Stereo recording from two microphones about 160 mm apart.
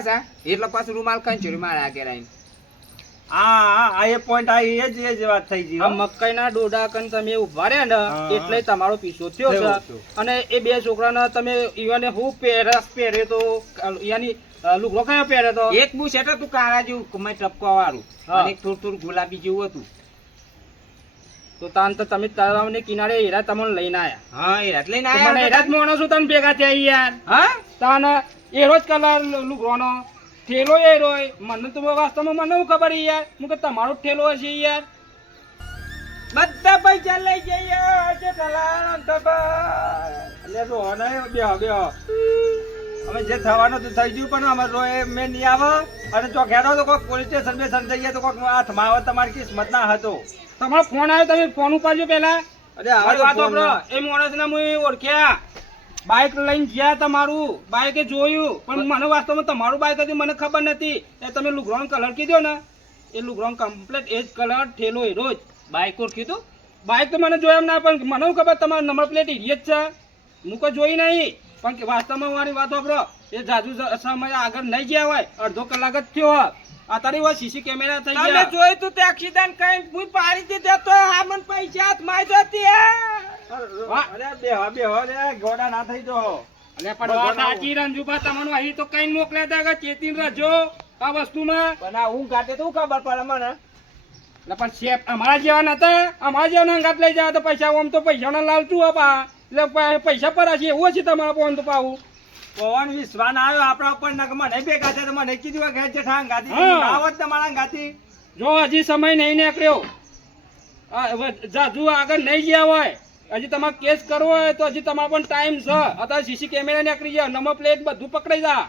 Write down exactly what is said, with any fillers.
એટલે પાછું રૂમાલ કંચી રૂમાલ આગળ આવીને આ આ એ પોઈન્ટ આ એ જ એ જ વાત થઈ ગઈ. આ મકાઈના ડોડા કન તમે ઉભા રહ્યા ને એટલે તમારો પીછો થયો છે. અને એ બે છોકરાને તમે ઈવાને હું પહેરસ પહેરે તો યાની લુગડો કયો પહેરે તો એક બુશ એટલે તું કાળા જેવું કમાઈ ટપકા વાળું અને એક થોડું થોડું ગુલાબી જેવું હતું. તો તાન તો તમે તળાવને કિનારે હીરા તમને લઈને આયા. હા હીરા લઈને આયા. મને હીરા જ મોણો છું તને ભેગા થયા યાર. હા તાન એરો જ કલર લુગડોનો ઠેલો એ રોય. મને તો વાસ્તવમાં મને શું ખબર યાર, હું કે તમારો ઠેલો હશે યાર. બધા પૈસા લઈ જઈએ અમે જે થવાનું તો થઈ ગયું, પણ અમારે રોય મેં નહીં આવે. અને ચોખ્યાનો તો કોઈક પોલીસ સ્ટેશન બેસન થઈ ગયા તો કોઈક હાથમાં આવે. તમારી કિસ્મત ના હતો. તમારો ફોન આવ્યો, તમે ફોન ઉપાડજો પેલા. અરે વાતો એ માણસ ને હું ઓળખ્યા. બાઇક લઈને ગયા તમારું, બાઇકે જોયું, પણ મને વાસ્તવમાં તમારું બાઇક હતી મને ખબર નથી. એ તમે લુગડોનો કલર કીધો ને, એ લુગડોનો કમ્પ્લીટ એ જ કલર ઠેલો એ રોજ બાઇક ઓળખ્યું હતું. બાઇક તો મને જોયા ના, પણ મને ખબર તમારો નંબર પ્લેટ ઈરી જ છે. હું કોઈ જોઈ નહીં, પણ વાસ્તવમાં મારી વાત વાપરો. એ જાજુ સમય આગળ નહીં ગયા હોય, અડધો કલાક જ થયો હોત. અત્યારે હોય સીસી કેમેરા થઈ ગયા. તમે જોયું તું તે એક્સિડન્ટ કઈ હું પાડી દીધો તો આ મને પૈસા હાથમાં જતી. અરે બેહો બેહો રે ગોડા ના થઈ જો. અરે પણ સાચી રંજુભા તમને અહીં તો કઈ મોકલ્યા હતા કે ચેતીન રજો આ વસ્તુમાં. પણ આ હું ગાટે તો ખબર પડે મને. એટલે પણ શેફ અમારા જેવા નતા, અમારા જેવા અંગાત લઈ જાય તો પૈસા આમ તો પૈસા ના લાલતું આપા. એટલે પૈસા પર હશે એવું છે તમારા પવન તો પાવું. પવન વિશ્વાસ આવ્યો આપણા ઉપર ને મને ભેગા છે. મને કીધું ઘેર જેઠા ગાતી આવત તમારા ગાતી. જો હજી સમય નહીં નીકળ્યો, જાજુ આગળ નહીં ગયા હોય, હજી તમારે કેસ કરવો હોય તો હજી તમારા પણ ટાઈમ છે. અત્યારે સીસી કેમેરા નીકળી જાય, નંબર પ્લેટ બધું પકડાઈ જા.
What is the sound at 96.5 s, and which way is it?
Speech, 45° left (ahead or behind).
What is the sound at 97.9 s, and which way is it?
A man's voice, centre (ahead or behind).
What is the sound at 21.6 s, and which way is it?
Speech, 5° left (ahead or behind).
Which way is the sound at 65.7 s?
5° left (ahead or behind).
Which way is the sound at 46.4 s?
20° left (ahead or behind).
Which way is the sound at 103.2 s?
15° left (ahead or behind).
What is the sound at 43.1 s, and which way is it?
A man's voice, 20° left (ahead or behind).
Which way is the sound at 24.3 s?
15° left (ahead or behind).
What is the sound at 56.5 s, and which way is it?
A man's voice, 10° right (ahead or behind).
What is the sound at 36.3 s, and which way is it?
A man's voice, 20° left (ahead or behind).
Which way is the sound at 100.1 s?
Centre (ahead or behind).